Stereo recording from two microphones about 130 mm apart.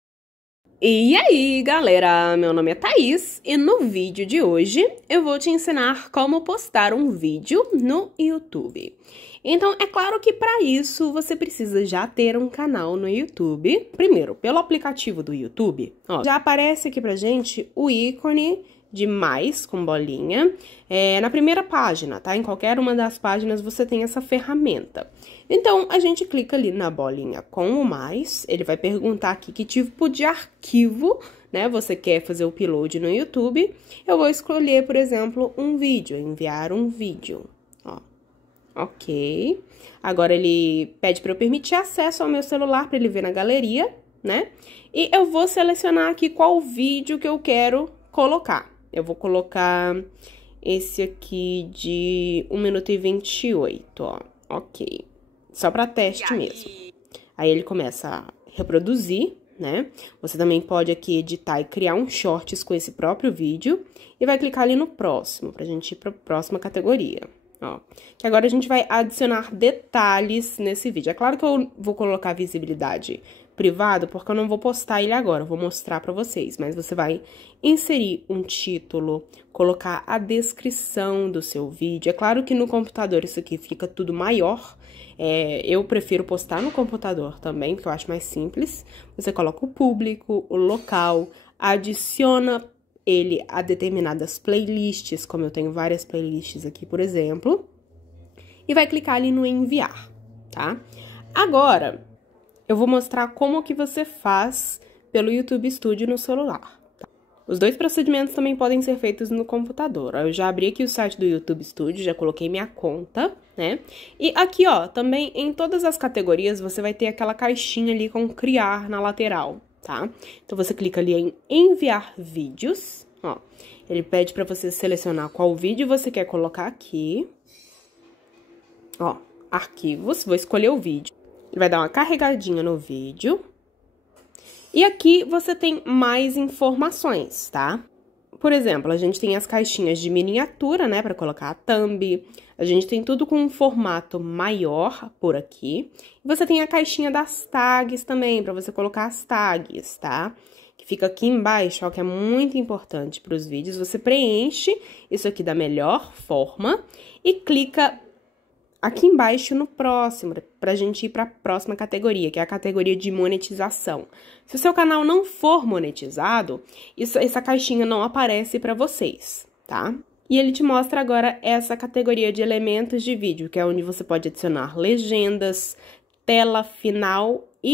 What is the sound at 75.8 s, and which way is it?
A woman's voice, 25° left (ahead or behind).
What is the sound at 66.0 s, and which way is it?
Speech, 20° left (ahead or behind).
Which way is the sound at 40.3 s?
30° right (ahead or behind).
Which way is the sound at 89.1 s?
15° left (ahead or behind).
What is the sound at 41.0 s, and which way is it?
A woman's voice, 15° left (ahead or behind).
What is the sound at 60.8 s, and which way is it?
Speech, 30° right (ahead or behind).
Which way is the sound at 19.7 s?
10° left (ahead or behind).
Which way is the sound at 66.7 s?
25° left (ahead or behind).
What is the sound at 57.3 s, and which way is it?
Speech, 20° left (ahead or behind).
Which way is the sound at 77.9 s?
35° right (ahead or behind).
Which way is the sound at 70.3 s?
10° left (ahead or behind).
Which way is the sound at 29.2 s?
25° left (ahead or behind).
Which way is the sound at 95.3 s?
20° left (ahead or behind).